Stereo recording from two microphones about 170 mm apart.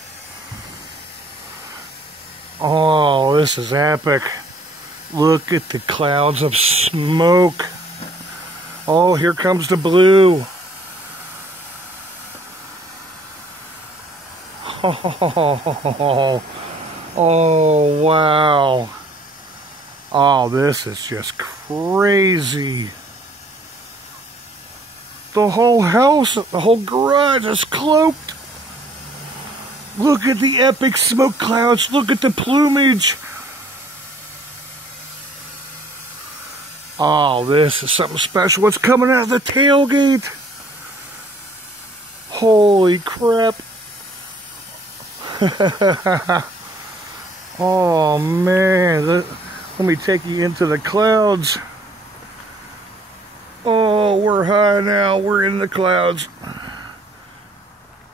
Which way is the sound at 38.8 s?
15° right (ahead or behind).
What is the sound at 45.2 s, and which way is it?
Speech, 25° right (ahead or behind).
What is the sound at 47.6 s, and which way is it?
Speech, 20° right (ahead or behind).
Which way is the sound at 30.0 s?
20° right (ahead or behind).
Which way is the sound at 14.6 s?
35° right (ahead or behind).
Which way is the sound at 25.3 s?
20° right (ahead or behind).